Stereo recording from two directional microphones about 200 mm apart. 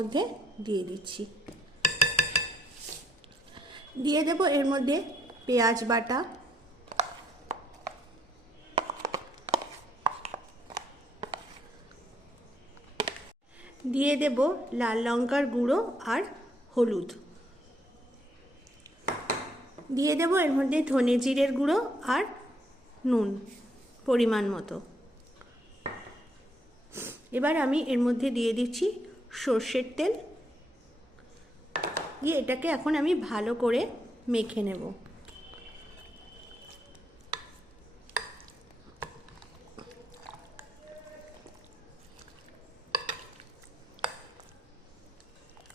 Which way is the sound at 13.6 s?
5° right (ahead or behind).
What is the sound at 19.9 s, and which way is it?
A woman's voice, 15° right (ahead or behind).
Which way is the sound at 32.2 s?
10° right (ahead or behind).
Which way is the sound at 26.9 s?
10° right (ahead or behind).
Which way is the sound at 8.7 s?
20° right (ahead or behind).